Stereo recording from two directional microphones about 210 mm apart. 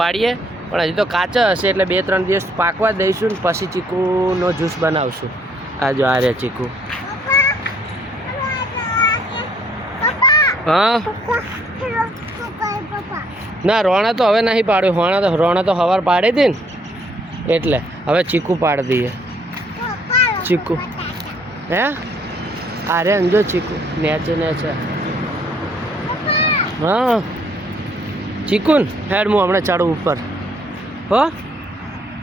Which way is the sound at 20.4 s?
10° right (ahead or behind).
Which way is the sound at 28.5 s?
5° right (ahead or behind).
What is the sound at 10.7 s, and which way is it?
Speech, centre (ahead or behind).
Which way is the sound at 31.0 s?
Centre (ahead or behind).